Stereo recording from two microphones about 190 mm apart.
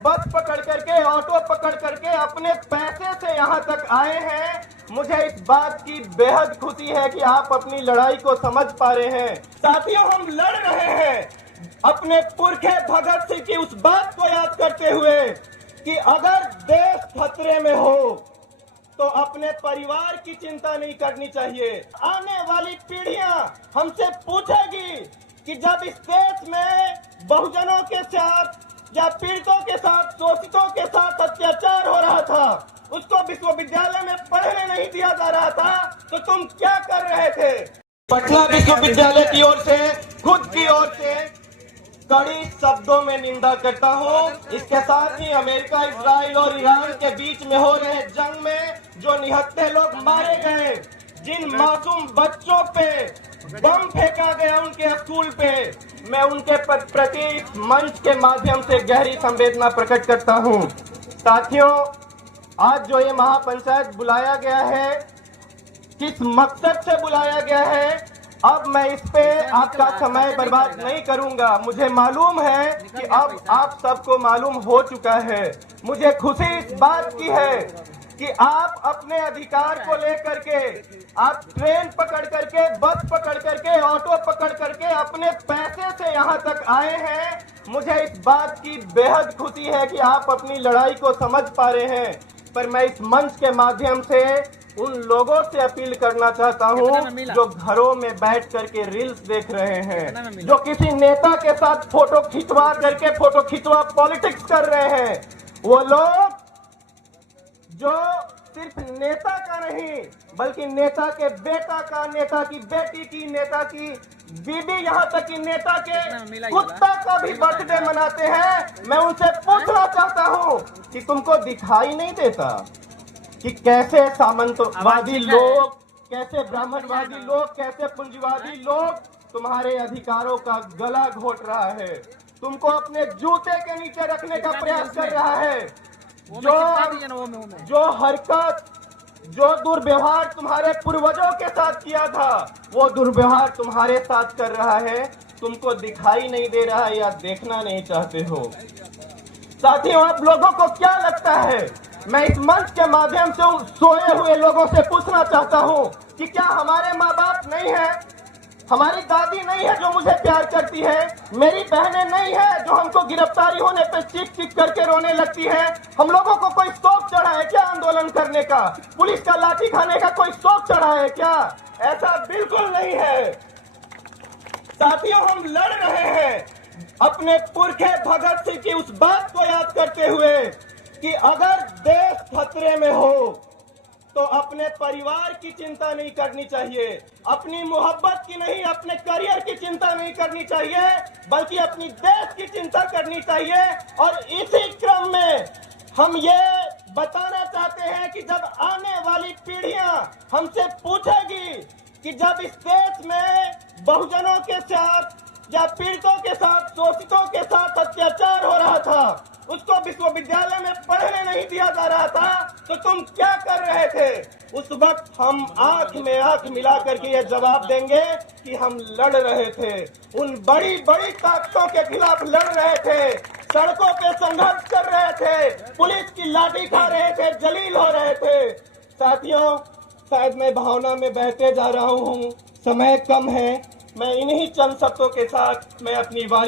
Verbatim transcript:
बस पकड़ करके, ऑटो पकड़ करके अपने पैसे से यहाँ तक आए हैं। मुझे इस बात की बेहद खुशी है कि आप अपनी लड़ाई को समझ पा रहे हैं। साथियों, हम लड़ रहे हैं अपने पुरखे भगत सिंह की उस बात को याद करते हुए कि अगर देश खतरे में हो तो अपने परिवार की चिंता नहीं करनी चाहिए। आने वाली पीढ़ियां हमसे पूछेगी कि जब इस देश में बहुजनों के साथ या पीड़ितों के साथ, शोषितों के साथ अत्याचार हो रहा था, उसको विश्वविद्यालय में पढ़ने नहीं दिया जा रहा था, तो तुम क्या कर रहे थे? पटना विश्वविद्यालय की ओर से, खुद की ओर से कड़ी शब्दों में निंदा करता हूँ। इसके साथ ही अमेरिका, इजराइल और ईरान के बीच में हो रहे जंग में जो निहत्थे लोग मारे गए, जिन मासूम बच्चों पे बम फेंका गया उनके स्कूल पे, मैं उनके प्रति मंच के माध्यम से गहरी संवेदना प्रकट करता हूं। साथियों, आज जो ये महापंचायत बुलाया गया है, किस मकसद से बुलाया गया है, अब मैं इस पे आपका समय बर्बाद नहीं करूंगा। मुझे मालूम है कि अब आप सबको मालूम हो चुका है। मुझे खुशी इस बात की है कि आप अपने अधिकार को लेकर के, आप ट्रेन पकड़ करके, बस पकड़ करके, ऑटो पकड़ करके अपने पैसे से यहाँ तक आए हैं। मुझे इस बात की बेहद खुशी है कि आप अपनी लड़ाई को समझ पा रहे हैं। पर मैं इस मंच के माध्यम से उन लोगों से अपील करना चाहता हूं जो घरों में बैठ करके रील्स देख रहे हैं, जो किसी नेता के साथ फोटो खिंचवा करके फोटो खिंचवा पॉलिटिक्स कर रहे हैं। वो लोग जो सिर्फ नेता का नहीं बल्कि नेता के बेटा का, नेता की बेटी की, नेता की बीबी, यहाँ तक कि नेता के कुत्ता का भी बर्थडे मनाते हैं। मैं उनसे पूछना चाहता हूँ कि तुमको दिखाई नहीं देता कि कैसे सामंतवादी लोग, कैसे ब्राह्मणवादी लोग, कैसे पूंजीवादी लोग तुम्हारे अधिकारों का गला घोट रहा है, तुमको अपने जूते के नीचे रखने का प्रयास कर रहा है। जो जो हरकत, जो दुर्व्यवहार तुम्हारे पूर्वजों के साथ किया था, वो दुर्व्यवहार तुम्हारे साथ कर रहा है। तुमको दिखाई नहीं दे रहा है या देखना नहीं चाहते हो। साथियों, आप लोगों को क्या लगता है? मैं इस मंच के माध्यम से उन सोए हुए लोगों से पूछना चाहता हूं कि क्या हमारे माँ बाप नहीं है, हमारी दादी नहीं है जो मुझे प्यार करती है, मेरी बहनें नहीं है जो हमको गिरफ्तारी होने पे चीख चीख करके रोने लगती है? हम लोगों को कोई शौक चढ़ा है क्या आंदोलन करने का? पुलिस का लाठी खाने का कोई शौक चढ़ा है क्या? ऐसा बिल्कुल नहीं है। साथियों, हम लड़ रहे हैं अपने पुरखे भगत सिंह की उस बात को याद करते हुए कि अगर देश खतरे में हो तो अपने परिवार की चिंता नहीं करनी चाहिए, अपनी मोहब्बत की नहीं, अपने करियर की चिंता नहीं करनी चाहिए, बल्कि अपनी देश की चिंता करनी चाहिए। और इसी क्रम में हम ये बताना चाहते हैं कि जब आने वाली पीढ़ियां हमसे पूछेगी कि जब इस देश में बहुजनों के साथ या पीड़ितों के साथ, शोषितों के साथ अत्याचार हो रहा था, उसको विश्वविद्यालय में पढ़ने नहीं दिया जा रहा था, तो तुम क्या कर रहे थे? उस वक्त हम आंख में आंख मिला करके ये जवाब देंगे कि हम लड़ रहे थे, उन बड़ी बड़ी ताकतों के खिलाफ लड़ रहे थे, सड़कों पे संघर्ष कर रहे थे, पुलिस की लाठी खा रहे थे, जलील हो रहे थे। साथियों, शायद मैं भावना में बहते जा रहा हूँ, समय कम है, मैं इन्हीं चंद शब्दों के साथ मैं अपनी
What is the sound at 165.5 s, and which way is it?
Speech, 25° left (ahead or behind).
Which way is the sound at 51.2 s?
40° left (ahead or behind).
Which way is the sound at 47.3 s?
30° left (ahead or behind).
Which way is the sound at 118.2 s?
20° left (ahead or behind).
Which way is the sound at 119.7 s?
20° left (ahead or behind).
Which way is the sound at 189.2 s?
35° left (ahead or behind).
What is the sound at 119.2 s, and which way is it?
Speech, 20° left (ahead or behind).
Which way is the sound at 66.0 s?
20° left (ahead or behind).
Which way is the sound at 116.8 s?
20° left (ahead or behind).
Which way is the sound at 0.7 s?
20° left (ahead or behind).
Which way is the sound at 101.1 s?
25° left (ahead or behind).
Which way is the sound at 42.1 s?
30° left (ahead or behind).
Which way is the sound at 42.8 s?
30° left (ahead or behind).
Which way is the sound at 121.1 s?
20° left (ahead or behind).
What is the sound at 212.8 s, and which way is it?
Speech, 40° left (ahead or behind).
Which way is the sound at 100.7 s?
10° left (ahead or behind).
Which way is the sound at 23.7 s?
35° left (ahead or behind).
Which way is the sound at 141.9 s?
25° left (ahead or behind).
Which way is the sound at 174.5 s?
35° left (ahead or behind).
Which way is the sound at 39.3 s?
30° left (ahead or behind).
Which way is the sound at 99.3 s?
20° left (ahead or behind).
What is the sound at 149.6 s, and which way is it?
Speech, 25° left (ahead or behind).